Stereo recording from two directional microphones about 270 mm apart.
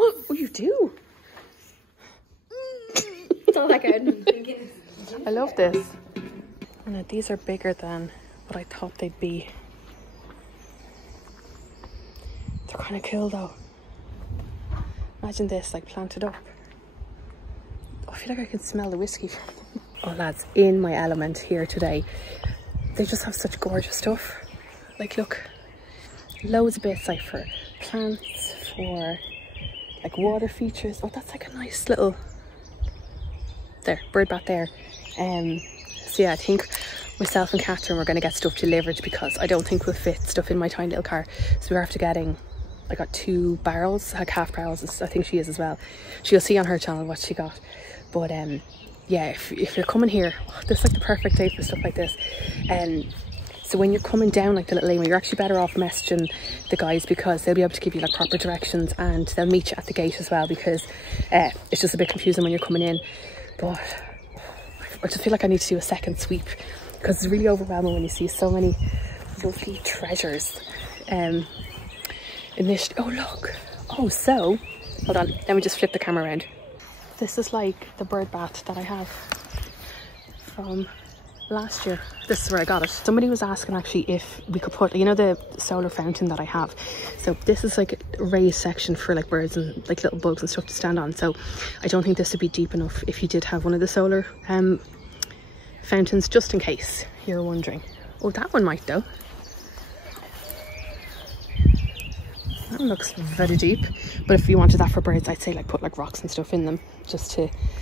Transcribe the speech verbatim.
What will you do? It's all that good. I love this. Now these are bigger than what I thought they'd be. They're kind of cool though. Imagine this, like planted up. I feel like I can smell the whiskey from them. Oh lads, in my element here today. They just have such gorgeous stuff. Like look, loads of bits like for plants, for like water features. Oh, that's like a nice little, there, bird bath there. Um, so yeah, I think myself and Catherine we're going to get stuff delivered because I don't think we'll fit stuff in my tiny little car. So we're after getting, I got two barrels, like half barrels, I think she is as well. She'll see on her channel what she got. But um, yeah, if, if you're coming here, oh, this is like the perfect day for stuff like this. Um, so when you're coming down like the little lane, you're actually better off messaging the guys because they'll be able to give you like proper directions and they'll meet you at the gate as well because uh, it's just a bit confusing when you're coming in. But I just feel like I need to do a second sweep because it's really overwhelming when you see so many lovely treasures. Um, in this, oh look, oh so, hold on, let me just flip the camera around. This is like the bird bath that I have from last year. This is where I got it. Somebody was asking actually if we could put, you know, the solar fountain that I have. So this is like a raised section for like birds and like little bugs and stuff to stand on. So I don't think this would be deep enough if you did have one of the solar um, fountains, just in case you're wondering. Oh, that one might though. That looks very deep, but if you wanted that for birds, I'd say like put like rocks and stuff in them just to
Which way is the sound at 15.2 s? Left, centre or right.
Centre.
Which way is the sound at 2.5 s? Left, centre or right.
Centre.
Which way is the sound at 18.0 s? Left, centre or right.
Centre.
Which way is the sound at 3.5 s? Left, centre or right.
Left.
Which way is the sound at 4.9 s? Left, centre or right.
Centre.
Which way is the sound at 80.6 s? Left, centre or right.
Centre.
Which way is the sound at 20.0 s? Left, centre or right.
Centre.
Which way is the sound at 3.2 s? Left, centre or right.
Centre.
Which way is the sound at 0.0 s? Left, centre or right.
Centre.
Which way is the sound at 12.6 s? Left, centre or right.
Centre.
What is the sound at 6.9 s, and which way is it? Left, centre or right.
Speech, centre.